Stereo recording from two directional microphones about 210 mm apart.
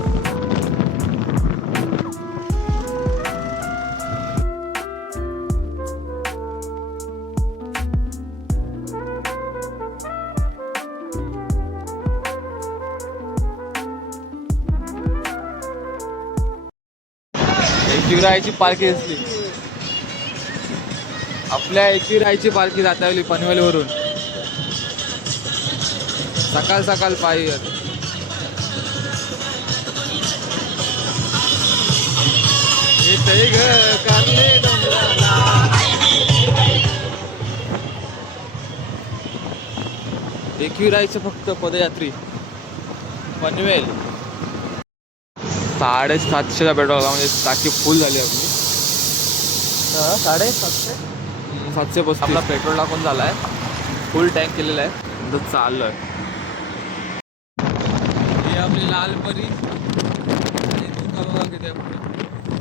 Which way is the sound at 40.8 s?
35° left (ahead or behind).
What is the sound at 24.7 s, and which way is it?
Music, 10° left (ahead or behind).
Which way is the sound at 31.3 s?
10° left (ahead or behind).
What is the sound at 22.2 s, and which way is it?
Speech, 50° left (ahead or behind).